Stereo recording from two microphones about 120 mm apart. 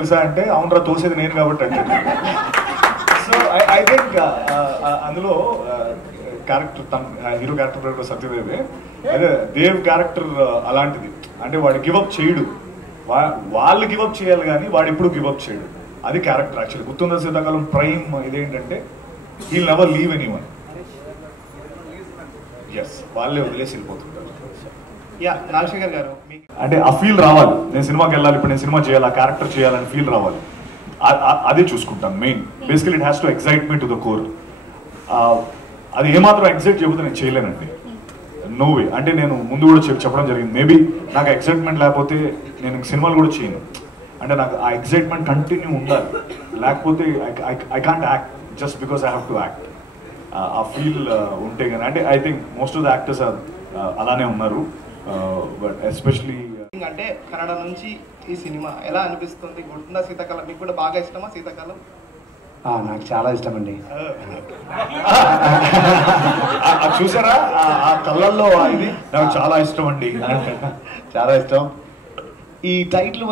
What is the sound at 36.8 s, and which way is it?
A man's voice, 25° right (ahead or behind).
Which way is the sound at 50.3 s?
25° right (ahead or behind).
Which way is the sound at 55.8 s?
30° right (ahead or behind).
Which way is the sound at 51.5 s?
25° right (ahead or behind).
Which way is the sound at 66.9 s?
20° right (ahead or behind).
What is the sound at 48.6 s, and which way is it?
A man's voice, 30° right (ahead or behind).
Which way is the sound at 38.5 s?
25° right (ahead or behind).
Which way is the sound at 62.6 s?
20° right (ahead or behind).